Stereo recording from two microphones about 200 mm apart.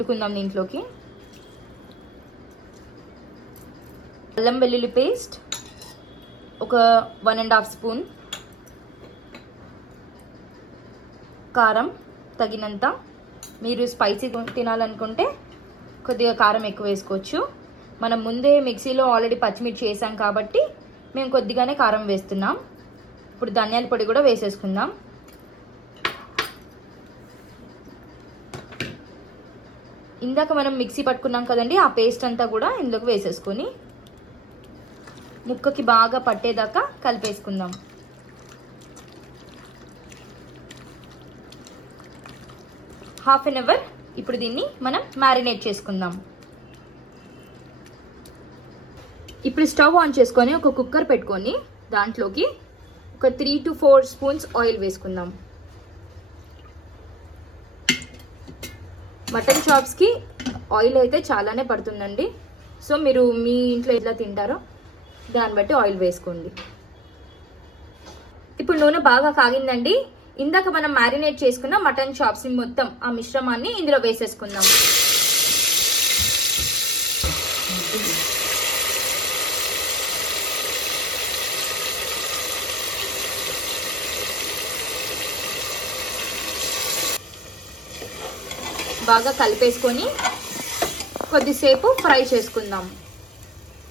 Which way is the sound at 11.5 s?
5° left (ahead or behind).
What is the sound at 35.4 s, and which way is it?
Speech, 10° left (ahead or behind).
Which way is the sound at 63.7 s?
20° right (ahead or behind).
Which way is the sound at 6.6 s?
5° left (ahead or behind).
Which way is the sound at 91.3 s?
Centre (ahead or behind).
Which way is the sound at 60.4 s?
Centre (ahead or behind).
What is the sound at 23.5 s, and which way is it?
Speech, 5° left (ahead or behind).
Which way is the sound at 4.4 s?
5° left (ahead or behind).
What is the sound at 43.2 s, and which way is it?
Speech, 10° left (ahead or behind).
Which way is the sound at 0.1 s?
5° left (ahead or behind).